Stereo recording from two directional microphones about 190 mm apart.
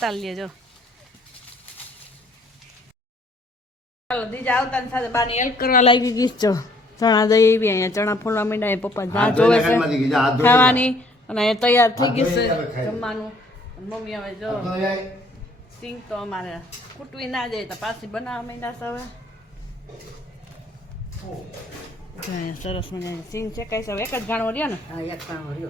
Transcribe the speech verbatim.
તલ લેજો ચાલો દીજા આવતા સાથે બાની હેલ્પ કરવા લાગી ગઈ છો ચણા દઈ બી અહીંયા ચણા ફોલવા માંડ્યા પપ્પા જા જોવે છે ખાવાની અને એ તૈયાર થઈ ગઈ છે જમવાનું મમ્મી હવે જો સિંગ તો અમારે કૂટવી ના જાય તો પાછી બનાવવા માંડ્યા છે હવે સરસ મજાની સિંગ શેકાય છે એક જ ગાણવો રહ્યો ને હા એક ગાણવો રહ્યો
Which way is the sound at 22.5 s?
35° left (ahead or behind).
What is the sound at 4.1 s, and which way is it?
A woman's voice, 5° left (ahead or behind).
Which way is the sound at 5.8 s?
20° left (ahead or behind).